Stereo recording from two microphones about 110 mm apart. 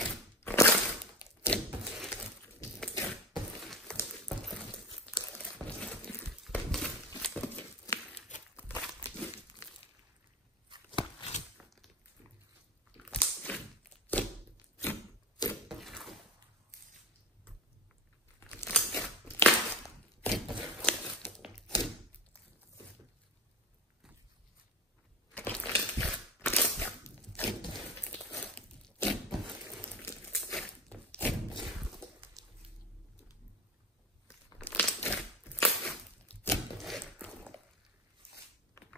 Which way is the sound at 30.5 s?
5° left (ahead or behind).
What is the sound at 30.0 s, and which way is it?
Crumpling, 25° left (ahead or behind).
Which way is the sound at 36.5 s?
5° left (ahead or behind).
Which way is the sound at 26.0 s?
15° left (ahead or behind).